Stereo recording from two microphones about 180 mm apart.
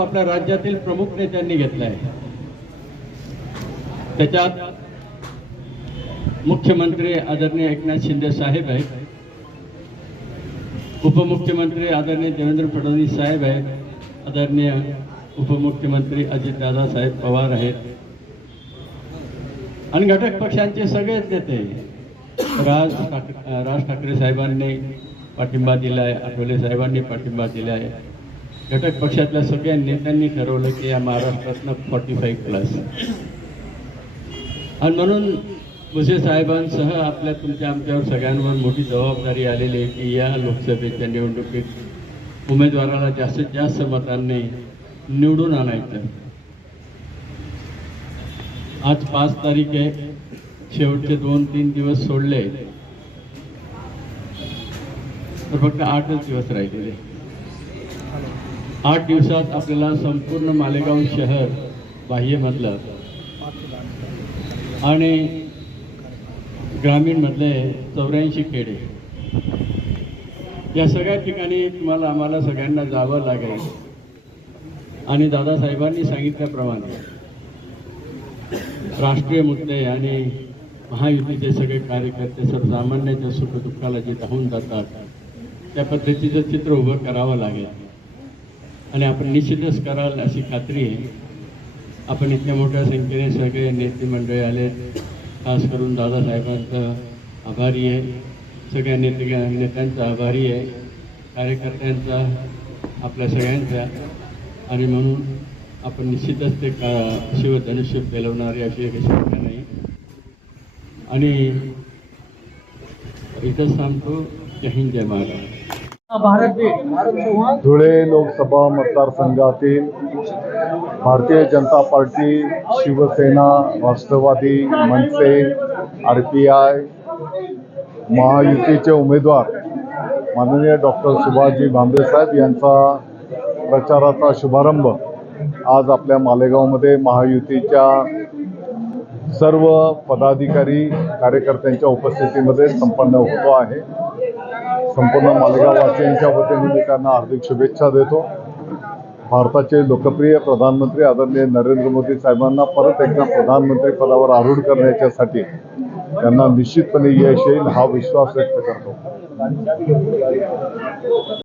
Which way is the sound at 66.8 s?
30° right (ahead or behind).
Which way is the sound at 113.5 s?
30° right (ahead or behind).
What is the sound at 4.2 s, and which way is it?
A man's voice, 25° right (ahead or behind).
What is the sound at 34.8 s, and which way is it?
A man's voice, 30° right (ahead or behind).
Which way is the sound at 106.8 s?
30° right (ahead or behind).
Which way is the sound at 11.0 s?
30° right (ahead or behind).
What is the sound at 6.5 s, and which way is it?
A man's voice, 25° right (ahead or behind).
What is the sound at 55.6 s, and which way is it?
A man's voice, 30° right (ahead or behind).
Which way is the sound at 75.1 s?
25° right (ahead or behind).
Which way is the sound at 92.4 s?
35° right (ahead or behind).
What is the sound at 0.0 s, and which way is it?
A man's voice, 25° right (ahead or behind).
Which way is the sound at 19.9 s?
30° right (ahead or behind).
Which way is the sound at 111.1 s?
25° right (ahead or behind).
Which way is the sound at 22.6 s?
30° right (ahead or behind).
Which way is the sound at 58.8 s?
25° right (ahead or behind).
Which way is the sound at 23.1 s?
30° right (ahead or behind).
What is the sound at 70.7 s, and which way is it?
A man's voice, 25° right (ahead or behind).